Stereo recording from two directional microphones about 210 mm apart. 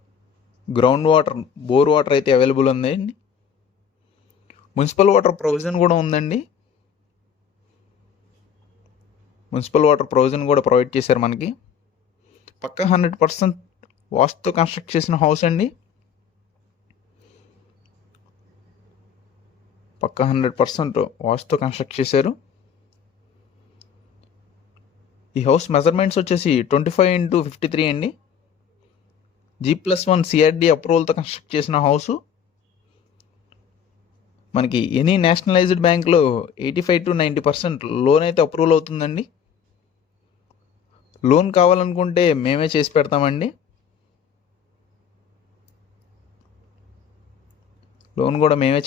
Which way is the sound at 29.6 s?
30° left (ahead or behind).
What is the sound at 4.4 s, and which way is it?
Speech, 30° left (ahead or behind).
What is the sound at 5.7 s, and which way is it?
Speech, 35° left (ahead or behind).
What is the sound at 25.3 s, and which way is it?
Speech, 30° left (ahead or behind).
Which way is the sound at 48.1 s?
25° left (ahead or behind).